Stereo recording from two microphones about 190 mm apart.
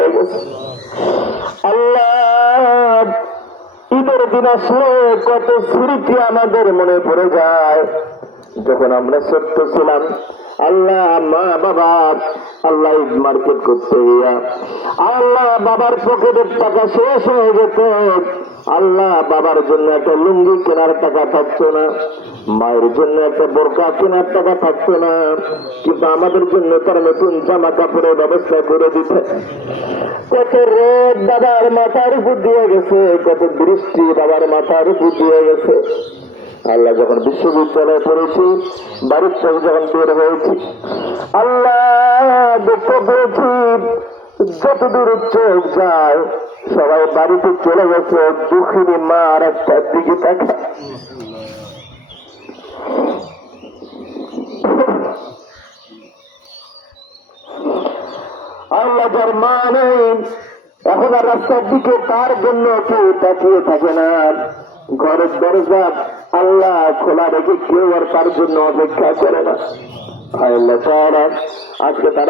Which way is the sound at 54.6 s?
20° left (ahead or behind).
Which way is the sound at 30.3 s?
40° left (ahead or behind).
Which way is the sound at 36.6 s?
40° left (ahead or behind).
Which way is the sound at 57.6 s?
30° left (ahead or behind).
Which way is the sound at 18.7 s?
30° left (ahead or behind).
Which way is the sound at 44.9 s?
15° left (ahead or behind).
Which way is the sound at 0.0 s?
35° left (ahead or behind).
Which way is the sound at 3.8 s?
35° left (ahead or behind).